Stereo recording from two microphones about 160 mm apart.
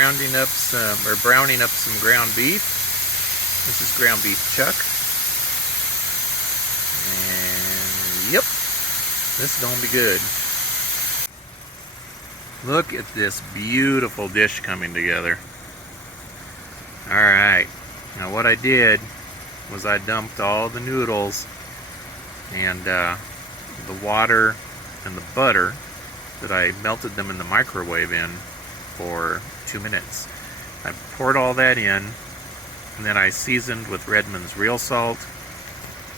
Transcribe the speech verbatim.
Rounding up some, or browning up some ground beef. This is ground beef chuck. And yep, this is gonna be good. Look at this beautiful dish coming together. Alright, now what I did was I dumped all the noodles and uh, the water and the butter that I melted them in the microwave in for two minutes. I poured all that in, and then I seasoned with Redmond's real salt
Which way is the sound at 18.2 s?
20° left (ahead or behind).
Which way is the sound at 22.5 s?
15° left (ahead or behind).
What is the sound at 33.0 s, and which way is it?
Speech, 15° left (ahead or behind).